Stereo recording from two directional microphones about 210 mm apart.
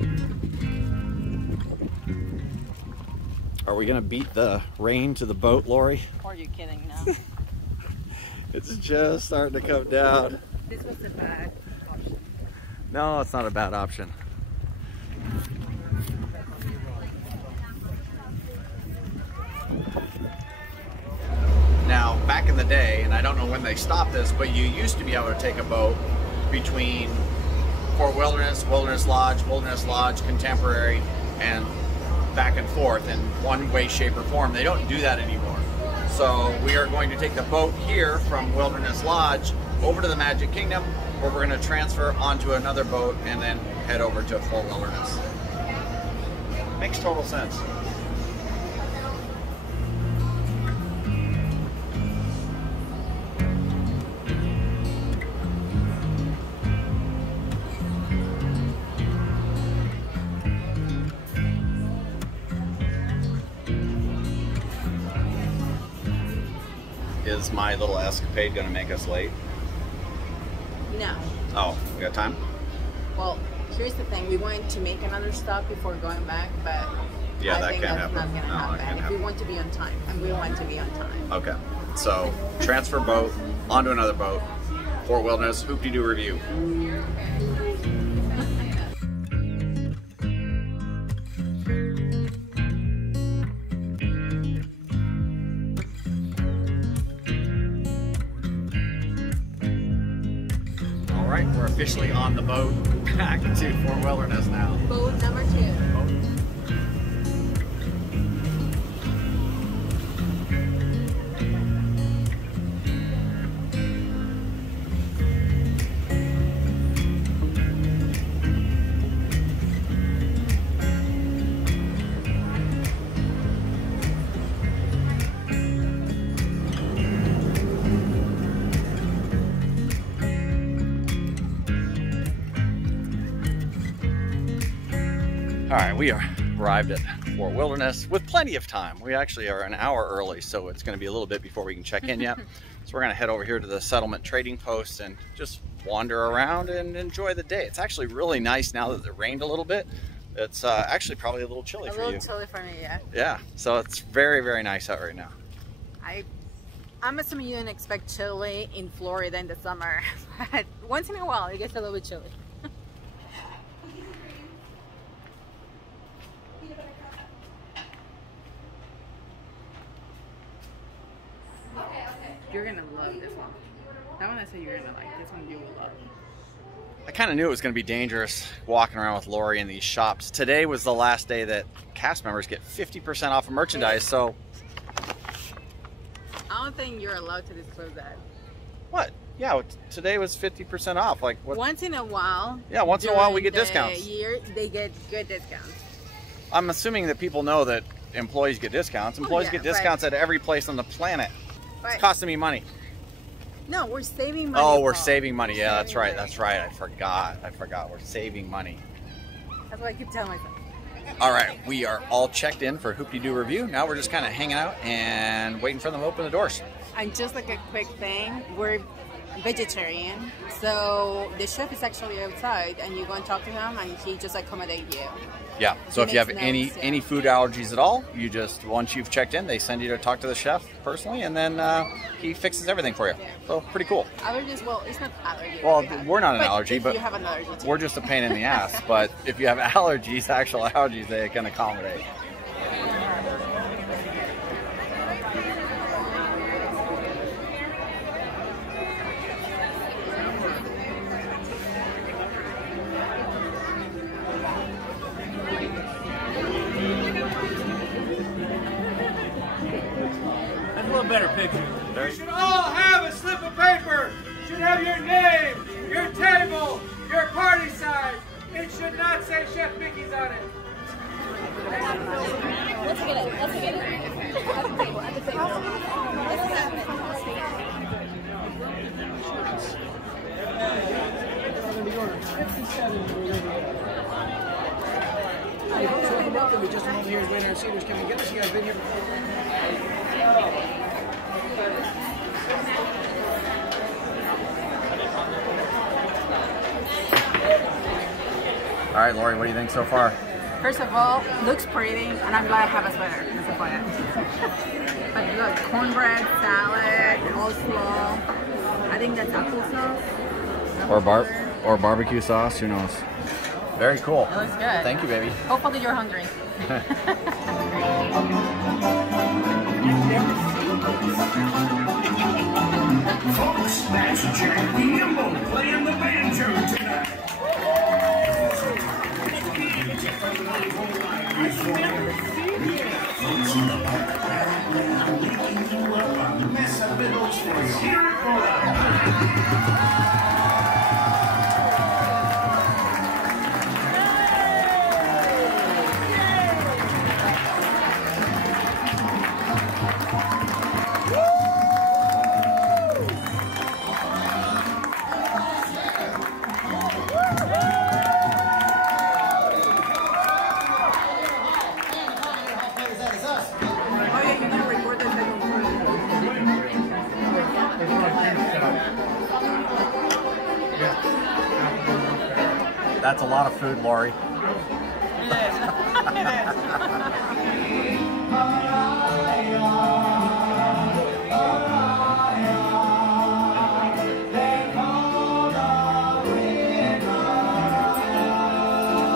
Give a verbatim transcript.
Are we gonna beat the rain to the boat, Lori? Are you kidding? No. It's just starting to come down. This was a bad option. No, it's not a bad option. Now, back in the day, and I don't know when they stopped this, but you used to be able to take a boat between Fort Wilderness, Wilderness Lodge, Wilderness Lodge, Contemporary, and back and forth in one way, shape, or form. They don't do that anymore. So we are going to take the boat here from Wilderness Lodge over to the Magic Kingdom, where we're going to transfer onto another boat and then head over to Fort Wilderness. Makes total sense. Is my little escapade going to make us late? No. Oh, we got time? Well, here's the thing. We wanted to make another stop before going back, but yeah, I that think can't that's happen. not going to no, happen. If happen. we want to be on time, and we want to be on time. Okay. So, transfer boat, onto another boat, Fort Wilderness, Hoop-de-doo review. We're officially on the boat back to Fort Wilderness now. Boat number two. Boat. All right, we are arrived at Fort Wilderness with plenty of time. We actually are an hour early, so it's going to be a little bit before we can check in yet. So we're going to head over here to the settlement trading post and just wander around and enjoy the day. It's actually really nice now that it rained a little bit. It's uh, actually probably a little chilly a for you. A little chilly for me, yeah. Yeah, so it's very, very nice out right now. I, I'm assuming you didn't expect chilly in Florida in the summer, but once in a while it gets a little bit chilly. You're gonna love this one. That one I said you're gonna like. This one you will love. I kind of knew it was gonna be dangerous walking around with Lori in these shops. Today was the last day that cast members get fifty percent off of merchandise, so... I don't think you're allowed to disclose that. What? Yeah, today was fifty percent off. Like what? Once in a while. Yeah, once in a while we get discounts. Year, they get good discounts. I'm assuming that people know that employees get discounts. Employees oh, yeah, get discounts right. at every place on the planet. Right. It's costing me money. No, we're saving money. Oh, we're Paul. saving money. Yeah, that's right. That's right. I forgot. I forgot. We're saving money. That's what I keep telling myself. All right, we are all checked in for Hoop-Dee-Doo Review. Now we're just kind of hanging out and waiting for them to open the doors. And just like a quick thing, we're vegetarian, so the chef is actually outside, and you go and talk to him, and he just accommodate you. Yeah. So he if you have any yeah. any food allergies at all, you just once you've checked in, they send you to talk to the chef personally, and then uh, he fixes everything for you. Yeah. So pretty cool. Allergies? Well, it's not allergy. Well, we we're not an but allergy, but you have an allergy too. We're just a pain in the ass. But if you have allergies, actual allergies, they can accommodate. Better picture. You should all have a slip of paper. It should have your name, your table, your party size. It should not say Chef Mickey's on it. Let's get it. Let's get it. At the table. At the table. Let's get it. Hey, folks, welcome. We just moved here as Rainier Cedars. Can we get us? You guys been here before? All right, Lori, what do you think so far? First of all, looks pretty, and I'm glad I have a sweater. That's a plan. But look, cornbread, salad, coleslaw. I think that's applesauce. Or bar or barbecue sauce. Who knows? Very cool. It looks good. Thank you, baby. Hopefully you're hungry. Folks, that's Jack the Imbo playing the banjo tonight. That's a lot of food, Lori. It is. It is.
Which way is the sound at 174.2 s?
45° right (ahead or behind).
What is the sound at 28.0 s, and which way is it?
Speech, centre (ahead or behind).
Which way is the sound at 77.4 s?
Centre (ahead or behind).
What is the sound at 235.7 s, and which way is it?
Speech, 10° left (ahead or behind).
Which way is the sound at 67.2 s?
Centre (ahead or behind).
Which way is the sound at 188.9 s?
5° right (ahead or behind).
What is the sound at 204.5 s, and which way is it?
Speech, centre (ahead or behind).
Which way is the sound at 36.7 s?
Centre (ahead or behind).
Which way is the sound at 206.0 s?
5° right (ahead or behind).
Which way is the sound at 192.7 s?
5° right (ahead or behind).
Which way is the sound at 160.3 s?
15° left (ahead or behind).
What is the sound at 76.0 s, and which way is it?
Speech, 15° left (ahead or behind).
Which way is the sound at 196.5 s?
5° right (ahead or behind).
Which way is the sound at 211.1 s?
Centre (ahead or behind).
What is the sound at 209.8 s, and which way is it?
Speech, 10° left (ahead or behind).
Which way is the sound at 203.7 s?
20° left (ahead or behind).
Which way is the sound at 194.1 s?
20° left (ahead or behind).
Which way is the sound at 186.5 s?
25° left (ahead or behind).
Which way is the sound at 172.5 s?
45° right (ahead or behind).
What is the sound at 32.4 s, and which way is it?
Speech, 5° right (ahead or behind).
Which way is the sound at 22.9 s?
5° right (ahead or behind).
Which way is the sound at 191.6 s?
25° left (ahead or behind).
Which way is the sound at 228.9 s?
5° left (ahead or behind).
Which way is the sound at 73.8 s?
15° left (ahead or behind).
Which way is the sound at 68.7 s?
5° left (ahead or behind).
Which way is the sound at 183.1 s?
5° right (ahead or behind).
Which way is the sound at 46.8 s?
5° left (ahead or behind).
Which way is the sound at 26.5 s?
Centre (ahead or behind).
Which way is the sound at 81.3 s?
Centre (ahead or behind).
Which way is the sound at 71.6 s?
5° left (ahead or behind).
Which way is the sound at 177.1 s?
5° right (ahead or behind).